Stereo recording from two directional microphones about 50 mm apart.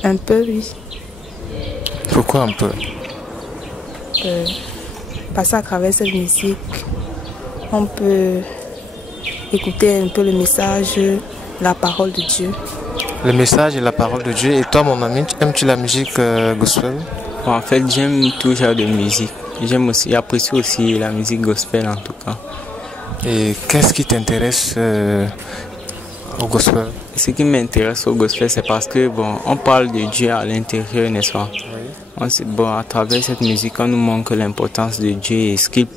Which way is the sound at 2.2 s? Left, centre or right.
Centre.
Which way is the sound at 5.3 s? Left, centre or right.
Left.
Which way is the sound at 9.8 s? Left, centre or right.
Left.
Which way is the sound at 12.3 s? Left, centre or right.
Centre.